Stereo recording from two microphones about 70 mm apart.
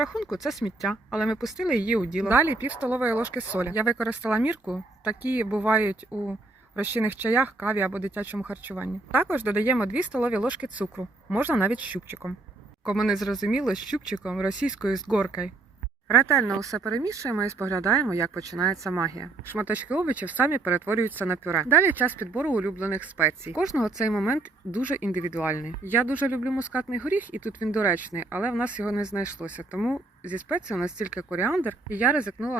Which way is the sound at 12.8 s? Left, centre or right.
Centre.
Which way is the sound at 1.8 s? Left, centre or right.
Centre.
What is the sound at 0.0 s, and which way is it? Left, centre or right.
Speech, centre.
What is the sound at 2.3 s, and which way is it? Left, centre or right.
Speech, right.